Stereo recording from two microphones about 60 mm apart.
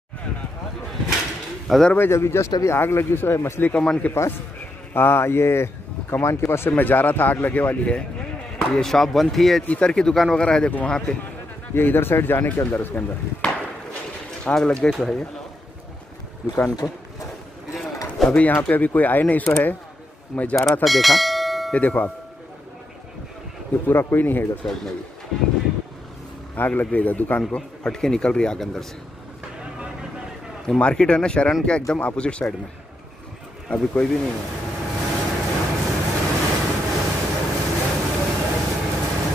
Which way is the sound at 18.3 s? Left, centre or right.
Left.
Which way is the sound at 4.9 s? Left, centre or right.
Left.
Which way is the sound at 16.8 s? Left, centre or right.
Centre.